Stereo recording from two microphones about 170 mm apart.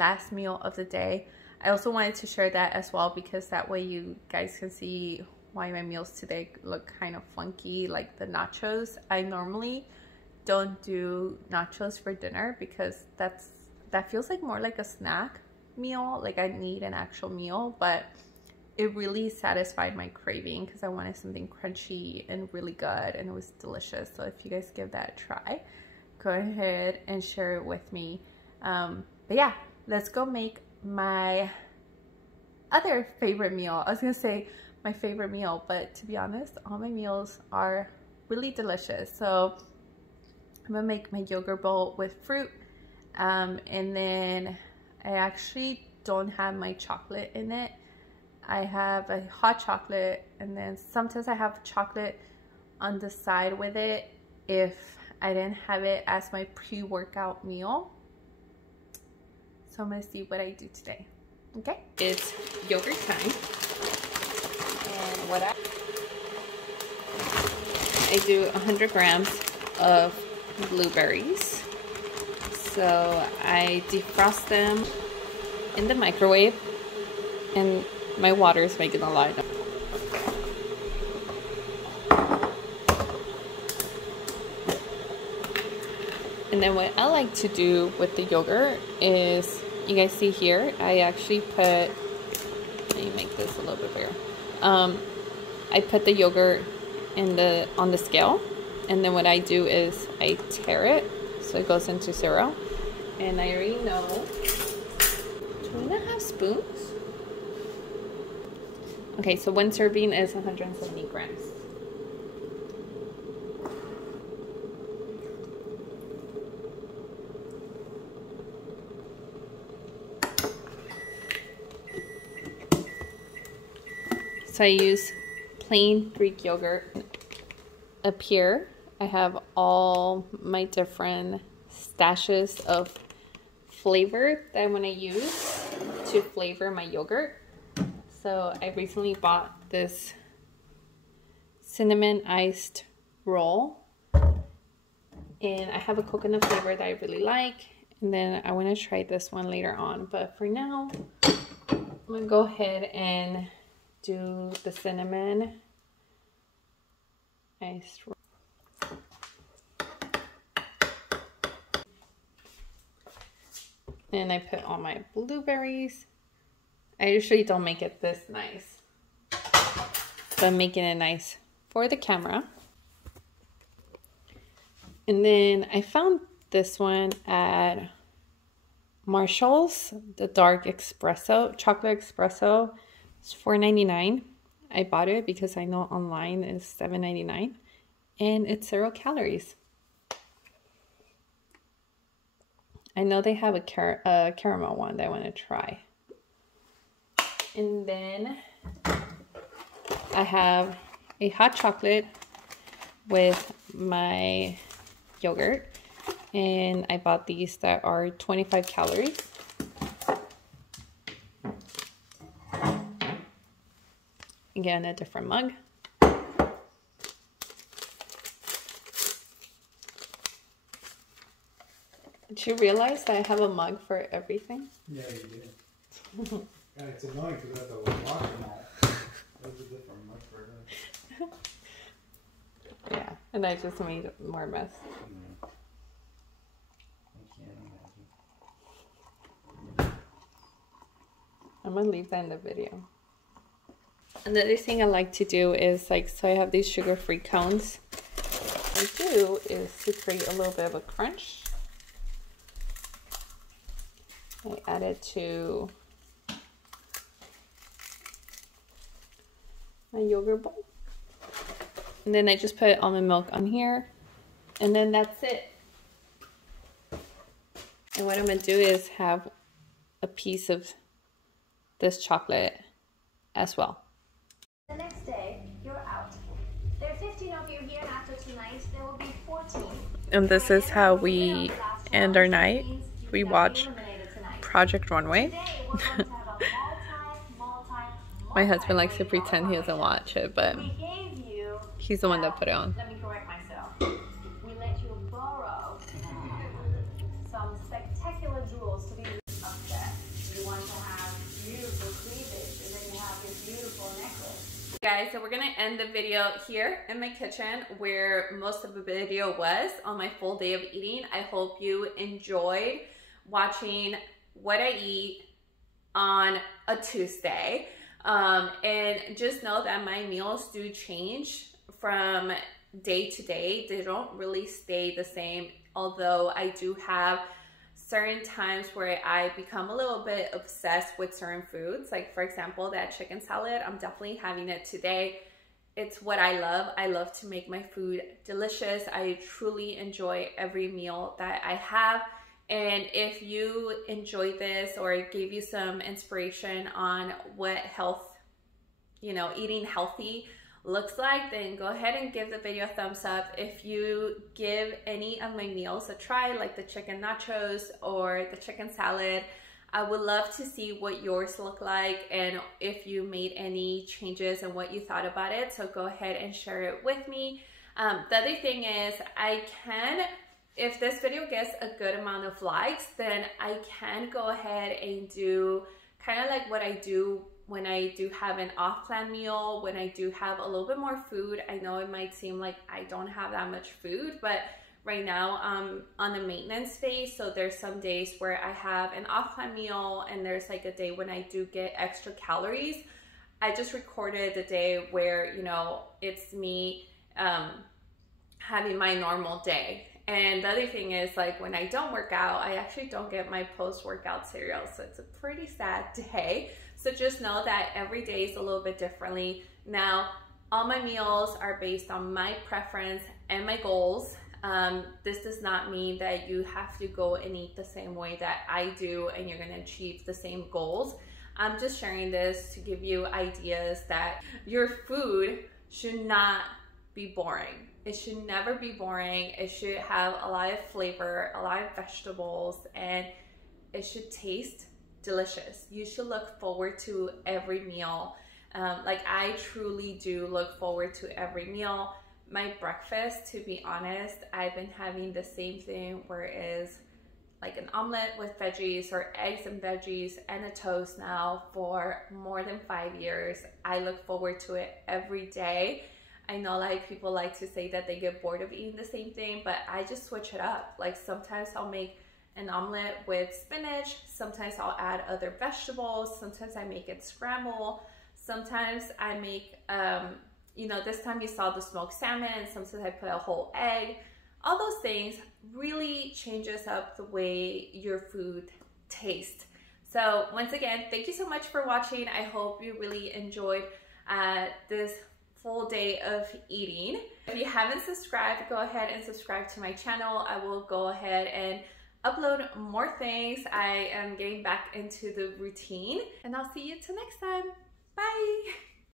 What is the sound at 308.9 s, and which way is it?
A woman's voice, 10° right (ahead or behind).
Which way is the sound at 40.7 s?
15° right (ahead or behind).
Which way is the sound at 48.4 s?
15° right (ahead or behind).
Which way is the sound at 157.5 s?
40° left (ahead or behind).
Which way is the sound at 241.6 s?
40° left (ahead or behind).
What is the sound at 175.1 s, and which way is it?
A woman's voice, 40° left (ahead or behind).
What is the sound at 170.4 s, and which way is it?
A woman's voice, 35° left (ahead or behind).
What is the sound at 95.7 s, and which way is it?
Speech, 35° left (ahead or behind).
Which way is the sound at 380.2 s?
10° right (ahead or behind).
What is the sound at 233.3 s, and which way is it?
A woman's voice, 30° left (ahead or behind).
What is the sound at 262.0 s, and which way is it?
Speech, 45° left (ahead or behind).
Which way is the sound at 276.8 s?
20° right (ahead or behind).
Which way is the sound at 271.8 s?
30° left (ahead or behind).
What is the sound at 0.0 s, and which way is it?
A woman's voice, 15° right (ahead or behind).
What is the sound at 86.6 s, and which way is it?
Speech, 40° left (ahead or behind).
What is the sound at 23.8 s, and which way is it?
A woman's voice, 20° right (ahead or behind).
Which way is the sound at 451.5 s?
15° right (ahead or behind).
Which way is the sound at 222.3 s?
45° left (ahead or behind).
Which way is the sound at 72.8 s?
55° left (ahead or behind).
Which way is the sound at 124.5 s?
45° left (ahead or behind).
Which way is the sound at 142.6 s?
40° left (ahead or behind).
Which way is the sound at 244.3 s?
60° left (ahead or behind).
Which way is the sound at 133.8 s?
40° left (ahead or behind).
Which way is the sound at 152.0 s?
30° left (ahead or behind).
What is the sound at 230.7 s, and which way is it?
Speech, 40° left (ahead or behind).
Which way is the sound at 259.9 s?
45° left (ahead or behind).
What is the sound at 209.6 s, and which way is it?
Dog, 20° left (ahead or behind).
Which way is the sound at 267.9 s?
50° left (ahead or behind).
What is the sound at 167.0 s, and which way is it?
A woman's voice, 45° left (ahead or behind).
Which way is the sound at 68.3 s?
50° left (ahead or behind).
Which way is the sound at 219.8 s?
30° left (ahead or behind).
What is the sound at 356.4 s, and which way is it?
A woman's voice, 10° right (ahead or behind).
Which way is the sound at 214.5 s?
45° left (ahead or behind).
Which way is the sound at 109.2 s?
40° left (ahead or behind).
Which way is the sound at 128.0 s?
25° left (ahead or behind).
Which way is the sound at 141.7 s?
35° left (ahead or behind).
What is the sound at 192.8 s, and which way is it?
Speech, 40° left (ahead or behind).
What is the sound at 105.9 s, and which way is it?
A woman's voice, 50° left (ahead or behind).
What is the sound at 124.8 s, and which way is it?
Speech, 45° left (ahead or behind).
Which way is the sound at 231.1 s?
55° left (ahead or behind).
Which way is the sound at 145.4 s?
40° left (ahead or behind).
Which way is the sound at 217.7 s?
35° left (ahead or behind).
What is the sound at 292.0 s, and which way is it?
Speech, 35° right (ahead or behind).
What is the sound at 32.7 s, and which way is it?
A woman's voice, 20° right (ahead or behind).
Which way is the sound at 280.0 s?
10° right (ahead or behind).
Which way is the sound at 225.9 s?
50° left (ahead or behind).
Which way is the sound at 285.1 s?
10° right (ahead or behind).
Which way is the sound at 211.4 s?
20° right (ahead or behind).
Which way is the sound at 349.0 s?
10° right (ahead or behind).